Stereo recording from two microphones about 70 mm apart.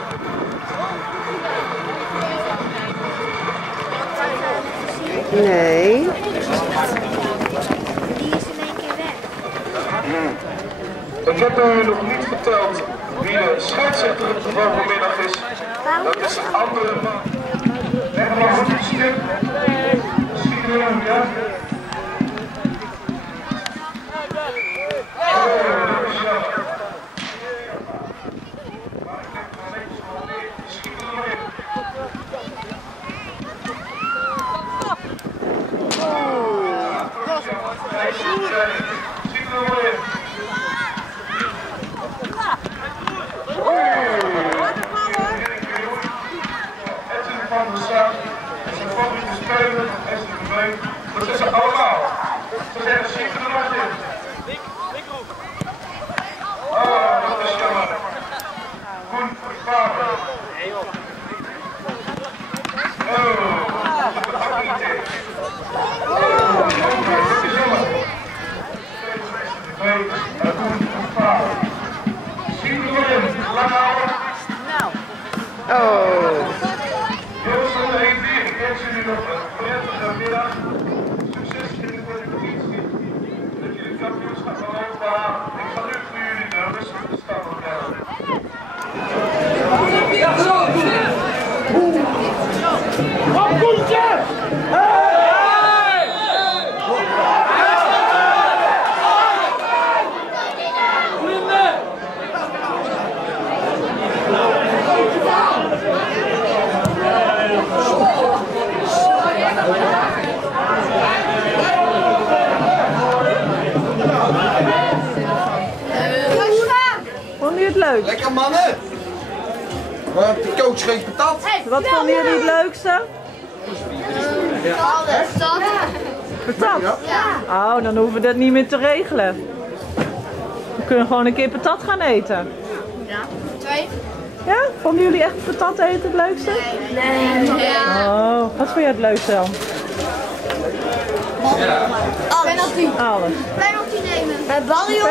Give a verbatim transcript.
Nee. Die is in één keer weg. Ik heb u nog niet verteld wie de scheidsrechter in het geval vanmiddag is. Dat is een andere man. En dan nog een stuk. Zie je hem, ja? Dat is het allemaal. Ze zeggen, schiet er nog in. Oh, dat is jammer. Koen Faber. Oh, dat is ook niet in. Oh, dat is jammer. Koen Faber. Schiet er nog in. Lang houden. Oh. Jongens van de E vier, ik wens jullie nog een prettige middag. Succes in de competitie. Dat jullie kampioenschap van hoog behalen. Ik ga nu voor jullie de rust van de stad opbellen. Kom Koentje! Vond je het leuk? Lekker mannen! Maar de coach geen patat. Wat vonden jullie het leukste? Ja. Patat. Patat? Ja. Oh, dan hoeven we dat niet meer te regelen. We kunnen gewoon een keer patat gaan eten. Ja. Twee. Ja? Vonden jullie echt patat eten het leukste? Nee. Nee. Oh, wat vond je het leukste dan? Ja. Alles. Alles. Penalty nemen. Bij ballen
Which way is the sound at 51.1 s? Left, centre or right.
Centre.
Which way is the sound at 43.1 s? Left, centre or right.
Centre.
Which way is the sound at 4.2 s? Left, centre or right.
Centre.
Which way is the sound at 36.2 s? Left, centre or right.
Centre.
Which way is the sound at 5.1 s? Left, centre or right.
Centre.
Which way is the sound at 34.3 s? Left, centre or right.
Centre.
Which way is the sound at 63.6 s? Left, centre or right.
Centre.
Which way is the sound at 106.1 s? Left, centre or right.
Centre.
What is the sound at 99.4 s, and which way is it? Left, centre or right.
Crowd, centre.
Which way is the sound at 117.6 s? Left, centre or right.
Centre.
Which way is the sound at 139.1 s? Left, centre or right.
Centre.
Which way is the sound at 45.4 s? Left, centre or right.
Centre.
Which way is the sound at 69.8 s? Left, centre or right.
Centre.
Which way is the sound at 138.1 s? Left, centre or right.
Left.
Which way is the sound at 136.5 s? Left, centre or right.
Centre.